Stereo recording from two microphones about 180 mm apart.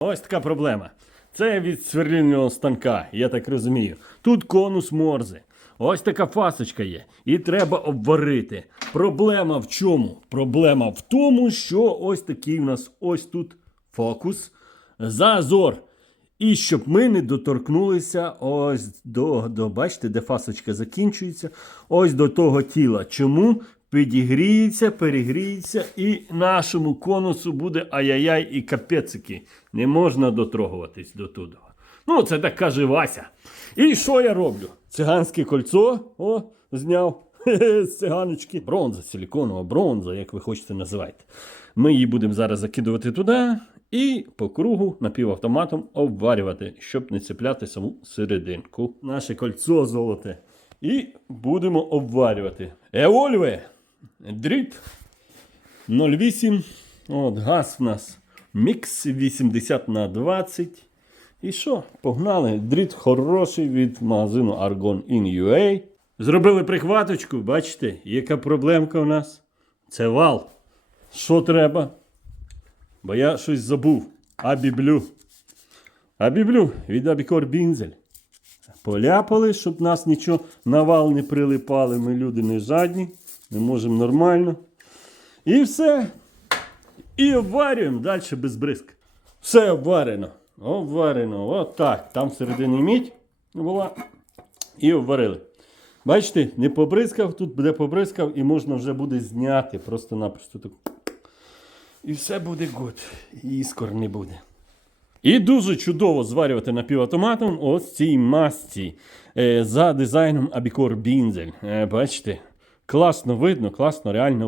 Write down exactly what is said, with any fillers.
Ось така проблема. Це від сверлильного станка, я так розумію. Тут конус Морзе. Ось така фасочка є. І треба обварити. Проблема в чому? Проблема в тому, що ось такий у нас ось тут фокус. Зазор. І щоб ми не доторкнулися ось до, до, бачите, де фасочка закінчується, ось до того тіла. Чому? Підігріється, перегріється і нашому конусу буде ай-яй-яй і капецики. Не можна дотрогуватись до туди. Ну, це так каже Вася. І що я роблю? Циганське кольцо, о, зняв з циганочки. Бронза, силіконова бронза, як ви хочете називати. Ми її будемо зараз закидувати туди і по кругу напівавтоматом обварювати, щоб не цепляти саму серединку. Наше кольцо золоте. І будемо обварювати. Евольве, дріт нуль вісім. От, газ в нас мікс вісімдесят на двадцять. І що? Погнали. Дріт хороший від магазину Argon ін ю ей. Зробили прихваточку, бачите, яка проблемка у нас? Це вал. Що треба? Бо я щось забув. Абіблю. Абіблю від Абікор Бінзель. Поляпали, щоб нас нічого на вал не прилипали. Ми люди не жадні. Ми можемо нормально. І все. І обварюємо далі без бризк. Все обварено. Обварено. От так. Там всередині мідь була. І обварили. Бачите, не побризкав, тут буде побризкав і можна вже буде зняти. Просто-напросто так. І все буде гуд. І іскор не буде. І дуже чудово зварювати напівавтоматом ось цій масці е, за дизайном Абікор Бінзель. Е, бачите, класно видно, класно реально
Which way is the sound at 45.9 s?
5° left (ahead or behind).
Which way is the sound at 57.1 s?
20° left (ahead or behind).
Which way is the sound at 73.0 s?
5° right (ahead or behind).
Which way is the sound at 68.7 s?
Centre (ahead or behind).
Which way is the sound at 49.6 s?
15° left (ahead or behind).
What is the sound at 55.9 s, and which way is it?
Speech, 45° left (ahead or behind).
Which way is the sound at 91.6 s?
Centre (ahead or behind).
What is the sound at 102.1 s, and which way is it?
Speech, 5° right (ahead or behind).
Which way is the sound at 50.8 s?
Centre (ahead or behind).